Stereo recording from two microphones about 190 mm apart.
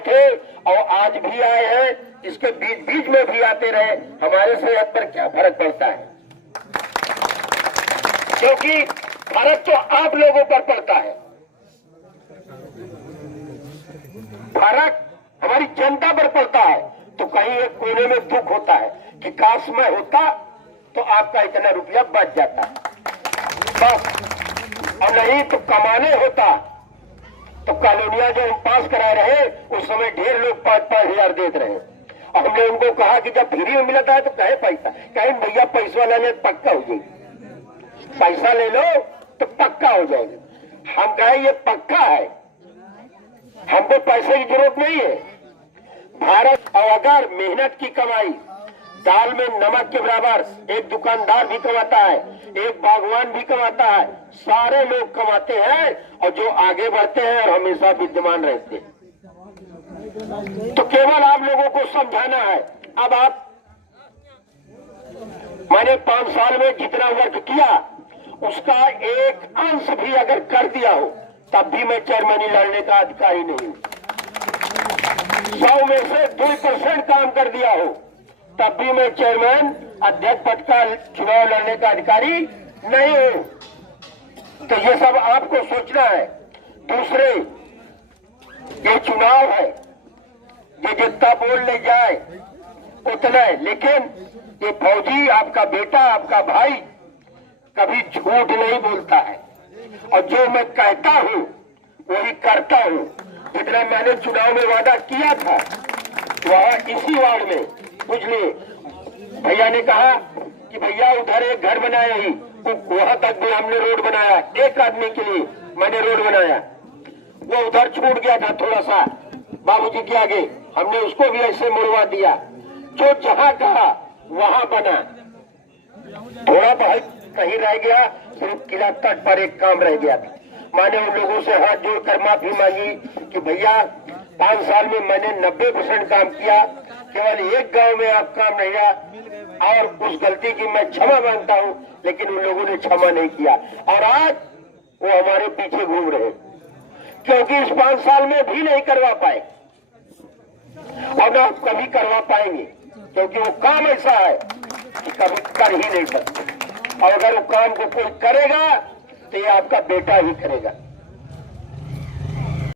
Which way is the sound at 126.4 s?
40° left (ahead or behind).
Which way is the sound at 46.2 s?
45° left (ahead or behind).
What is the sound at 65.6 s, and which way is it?
Speech, 40° left (ahead or behind).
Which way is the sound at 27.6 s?
45° left (ahead or behind).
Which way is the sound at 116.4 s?
40° left (ahead or behind).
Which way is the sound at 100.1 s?
50° left (ahead or behind).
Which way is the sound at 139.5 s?
45° left (ahead or behind).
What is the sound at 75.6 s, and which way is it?
A man's voice, 40° left (ahead or behind).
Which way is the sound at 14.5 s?
60° left (ahead or behind).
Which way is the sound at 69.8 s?
40° left (ahead or behind).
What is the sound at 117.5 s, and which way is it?
A man's voice, 50° left (ahead or behind).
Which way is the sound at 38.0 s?
60° left (ahead or behind).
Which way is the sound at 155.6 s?
45° left (ahead or behind).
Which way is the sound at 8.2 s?
45° left (ahead or behind).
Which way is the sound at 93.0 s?
50° left (ahead or behind).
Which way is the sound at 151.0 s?
45° left (ahead or behind).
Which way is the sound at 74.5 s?
45° right (ahead or behind).